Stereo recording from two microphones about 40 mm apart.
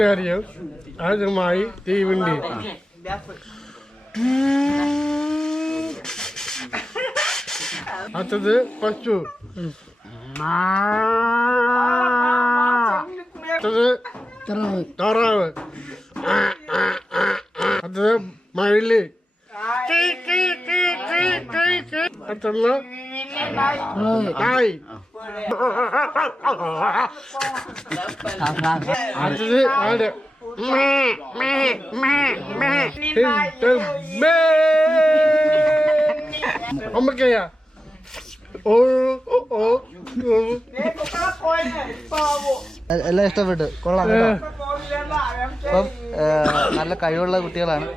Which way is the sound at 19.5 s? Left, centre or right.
Left.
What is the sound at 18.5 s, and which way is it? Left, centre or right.
A man's voice, centre.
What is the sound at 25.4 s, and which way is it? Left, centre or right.
Snicker, centre.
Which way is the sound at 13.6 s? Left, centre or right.
Centre.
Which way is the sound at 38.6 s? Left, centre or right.
Centre.